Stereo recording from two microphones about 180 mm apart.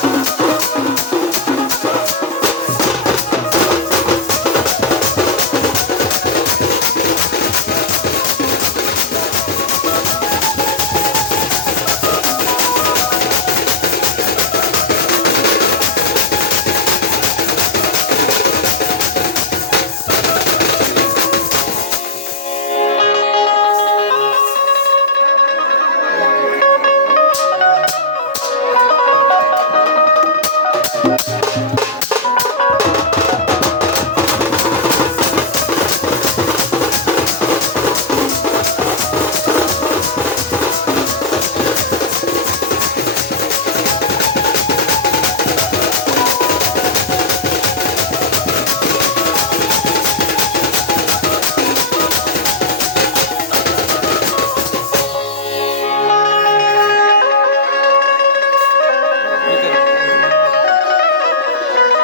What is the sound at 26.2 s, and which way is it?
Music, 55° left (ahead or behind).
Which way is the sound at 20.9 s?
60° left (ahead or behind).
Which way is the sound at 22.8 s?
35° left (ahead or behind).